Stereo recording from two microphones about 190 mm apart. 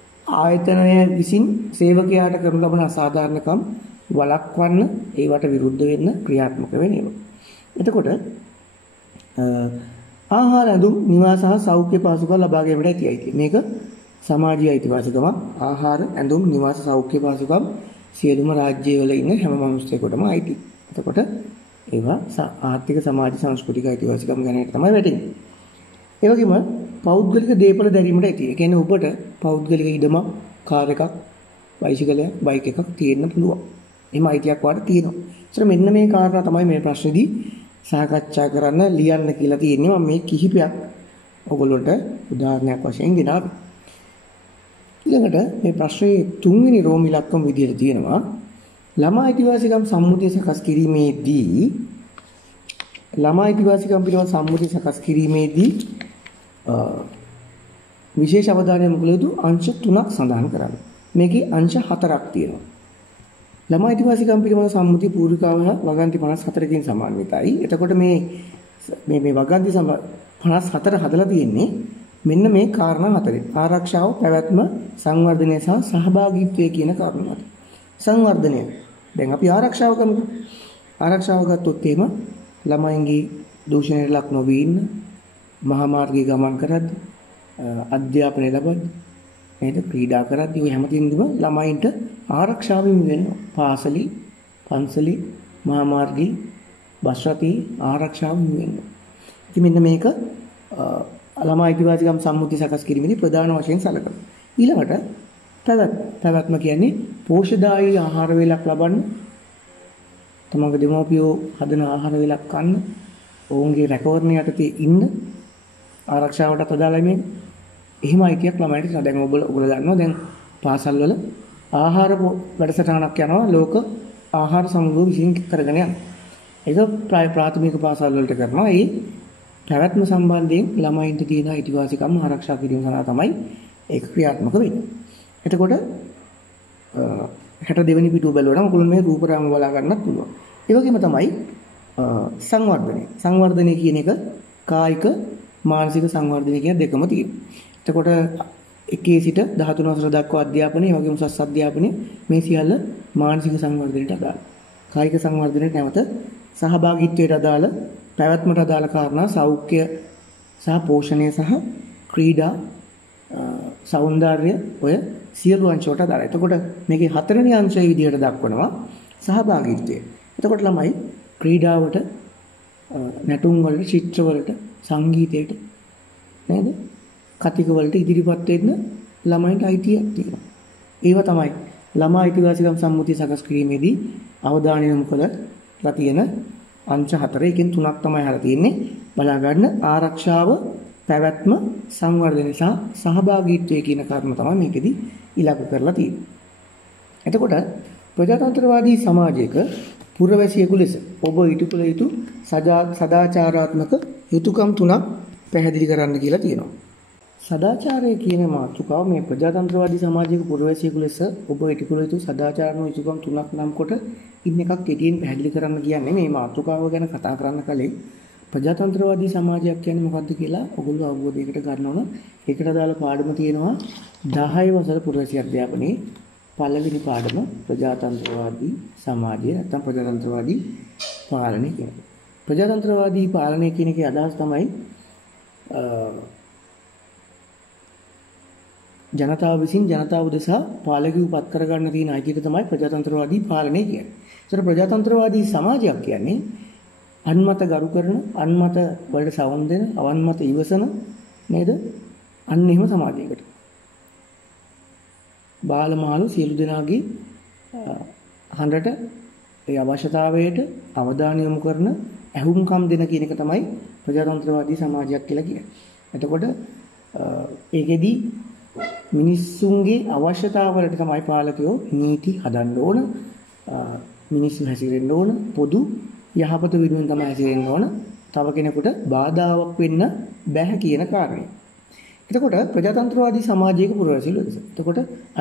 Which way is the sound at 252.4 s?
40° left (ahead or behind).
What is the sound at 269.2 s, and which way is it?
A man's voice, 45° left (ahead or behind).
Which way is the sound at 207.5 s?
40° left (ahead or behind).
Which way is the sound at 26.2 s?
45° left (ahead or behind).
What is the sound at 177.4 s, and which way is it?
Speech, 45° left (ahead or behind).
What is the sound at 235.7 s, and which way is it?
A man's voice, 45° left (ahead or behind).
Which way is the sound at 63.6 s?
50° left (ahead or behind).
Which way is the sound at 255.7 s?
40° left (ahead or behind).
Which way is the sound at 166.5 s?
50° left (ahead or behind).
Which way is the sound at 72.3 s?
45° left (ahead or behind).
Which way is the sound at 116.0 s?
45° left (ahead or behind).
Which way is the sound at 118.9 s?
45° left (ahead or behind).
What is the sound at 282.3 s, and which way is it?
A man's voice, 40° left (ahead or behind).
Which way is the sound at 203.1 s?
50° left (ahead or behind).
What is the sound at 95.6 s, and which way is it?
A man's voice, 45° left (ahead or behind).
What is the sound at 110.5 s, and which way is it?
A man's voice, 45° left (ahead or behind).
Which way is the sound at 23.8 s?
45° left (ahead or behind).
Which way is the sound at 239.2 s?
45° left (ahead or behind).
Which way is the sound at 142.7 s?
50° left (ahead or behind).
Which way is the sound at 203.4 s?
25° left (ahead or behind).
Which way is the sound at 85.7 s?
45° left (ahead or behind).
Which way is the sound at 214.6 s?
35° left (ahead or behind).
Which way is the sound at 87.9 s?
45° left (ahead or behind).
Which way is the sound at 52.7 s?
45° left (ahead or behind).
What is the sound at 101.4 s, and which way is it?
A man's voice, 45° left (ahead or behind).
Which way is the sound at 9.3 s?
50° left (ahead or behind).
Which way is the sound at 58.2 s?
45° left (ahead or behind).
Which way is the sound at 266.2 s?
40° left (ahead or behind).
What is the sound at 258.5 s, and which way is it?
A man's voice, 45° left (ahead or behind).